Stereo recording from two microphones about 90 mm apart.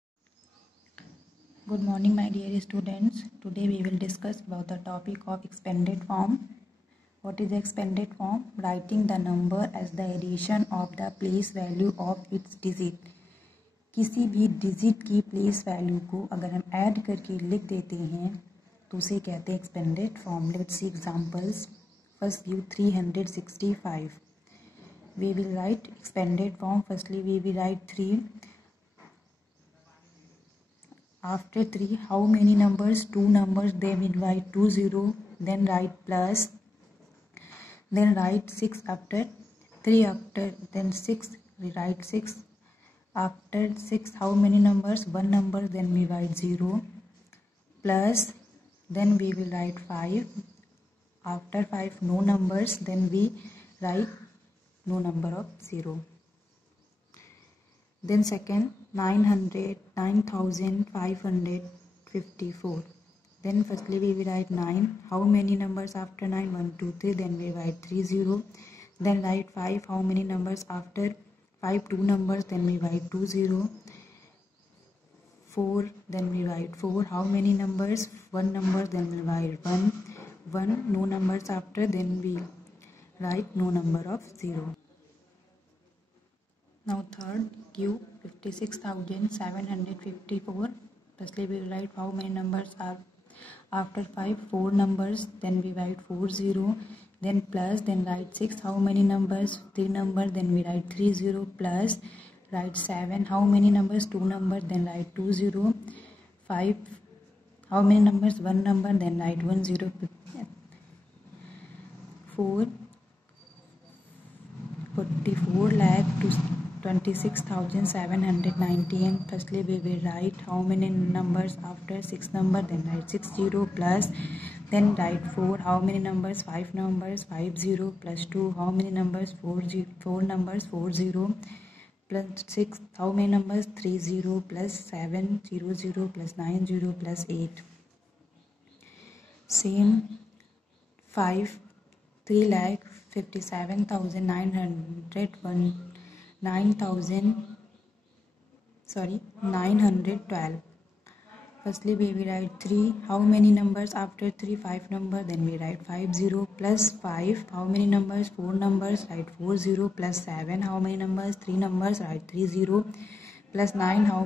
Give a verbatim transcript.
Good morning, my dear students. Today we will discuss about the topic of expanded form. What is the expanded form? Writing the number as the addition of the place value of its digit. किसी भी digit की place value को अगर हम add करके लिख देते हैं तो उसे कहते हैं expanded form. Let's see examples. First give three hundred sixty five. We will write expanded form. Firstly we will write three. After three, how many numbers? Two numbers. They will write two zero. Then write plus. Then write six after three. After then six, we write six. After six, how many numbers? One number. Then we write zero. Plus. Then we will write five. After five, no numbers. Then we write no number of zero. Then second, nine hundred, nine thousand five hundred fifty-four. Then firstly we will write nine. How many numbers after nine? one, two, three. Then we write three zero. Then write five. How many numbers after five? two numbers. Then we write two zero. four. Then we write four. How many numbers? one number. Then we write one. one. No numbers after. Then we write no number of zero. Now third, Q fifty-six thousand seven hundred fifty-four. Firstly we will write how many numbers are after five? four numbers. Then we write four zero. Then plus. Then write six. How many numbers? three numbers. Then we write three zero. Plus write seven. How many numbers? two numbers. Then write two zero. five. How many numbers? one number. Then write one zero. four. forty-four lakh to twenty-six thousand seven hundred ninety. And firstly we will write how many numbers after six number. Then write six zero plus. Then write four. How many numbers? five numbers. five zero plus two. How many numbers? four zero. four numbers. four zero plus six. How many numbers? three zero plus seven. zero zero plus nine. zero plus eight. Same. five. three lakh fifty-seven thousand nine hundred one. nine thousand sorry nine hundred twelve. Firstly we will write three. How many numbers after three? five number. Then we write five zero plus five. How many numbers? four numbers. Write four zero plus seven. How many numbers? three numbers. Write three zero plus nine. How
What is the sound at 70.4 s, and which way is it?
Speech, 35° left (ahead or behind).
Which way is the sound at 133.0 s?
15° left (ahead or behind).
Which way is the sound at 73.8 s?
30° left (ahead or behind).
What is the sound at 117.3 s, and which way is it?
A woman's voice, 20° left (ahead or behind).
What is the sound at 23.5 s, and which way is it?
A woman's voice, 30° left (ahead or behind).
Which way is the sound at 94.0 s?
15° left (ahead or behind).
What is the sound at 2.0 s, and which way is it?
A woman's voice, 10° left (ahead or behind).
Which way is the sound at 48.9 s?
25° left (ahead or behind).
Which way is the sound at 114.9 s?
20° left (ahead or behind).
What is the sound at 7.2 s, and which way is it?
A woman's voice, 20° left (ahead or behind).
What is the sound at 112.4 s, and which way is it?
A woman's voice, 15° left (ahead or behind).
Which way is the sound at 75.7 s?
35° left (ahead or behind).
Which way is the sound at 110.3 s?
20° left (ahead or behind).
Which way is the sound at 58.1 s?
40° left (ahead or behind).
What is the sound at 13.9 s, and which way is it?
A woman's voice, 25° left (ahead or behind).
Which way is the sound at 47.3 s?
25° left (ahead or behind).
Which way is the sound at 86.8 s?
10° left (ahead or behind).